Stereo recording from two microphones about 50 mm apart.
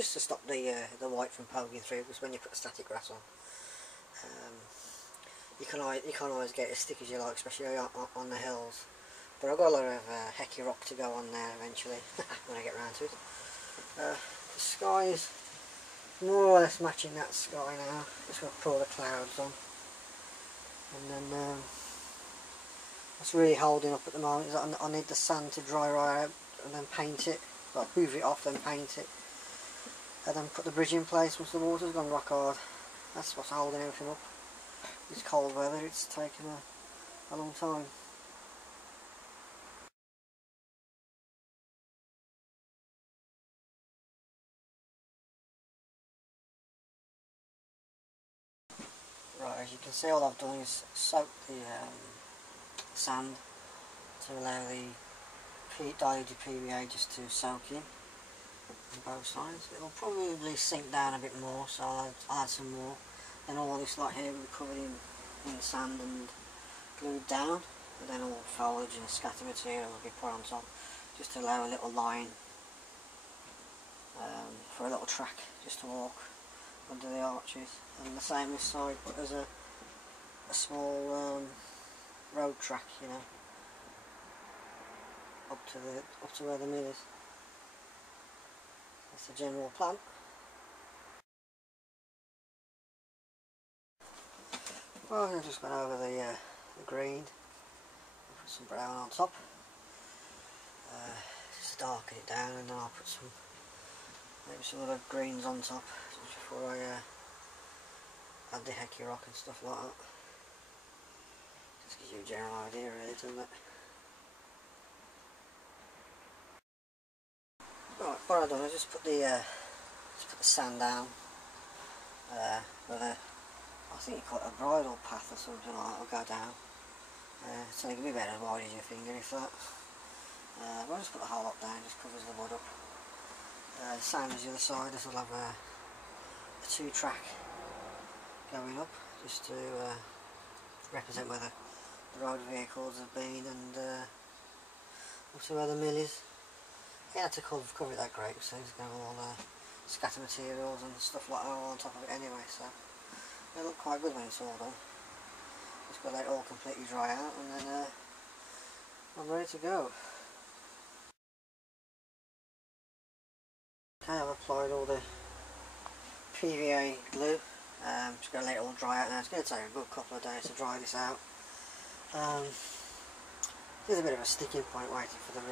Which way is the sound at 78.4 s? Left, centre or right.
Left.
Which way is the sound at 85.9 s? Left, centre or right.
Centre.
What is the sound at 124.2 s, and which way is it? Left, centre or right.
Speech, centre.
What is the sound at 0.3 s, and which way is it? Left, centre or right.
Speech, centre.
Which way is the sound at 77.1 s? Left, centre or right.
Centre.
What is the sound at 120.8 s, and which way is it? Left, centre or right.
Speech, left.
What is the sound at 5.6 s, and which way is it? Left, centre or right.
Speech, centre.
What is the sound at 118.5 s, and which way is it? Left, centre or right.
Speech, centre.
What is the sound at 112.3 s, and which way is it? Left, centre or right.
Speech, centre.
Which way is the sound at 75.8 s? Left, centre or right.
Left.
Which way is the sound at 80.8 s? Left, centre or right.
Left.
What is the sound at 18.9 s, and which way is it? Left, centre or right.
Speech, centre.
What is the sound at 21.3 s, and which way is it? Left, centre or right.
Speech, centre.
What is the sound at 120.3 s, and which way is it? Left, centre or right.
Speech, centre.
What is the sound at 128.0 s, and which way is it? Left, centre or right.
Speech, centre.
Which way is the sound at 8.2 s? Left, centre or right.
Centre.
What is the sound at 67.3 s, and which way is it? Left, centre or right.
Speech, centre.